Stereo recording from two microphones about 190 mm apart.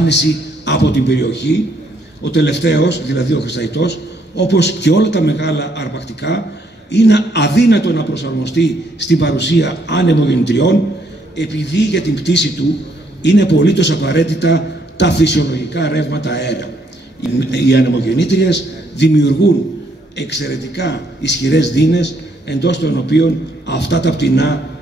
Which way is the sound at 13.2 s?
65° left (ahead or behind).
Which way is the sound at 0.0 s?
65° left (ahead or behind).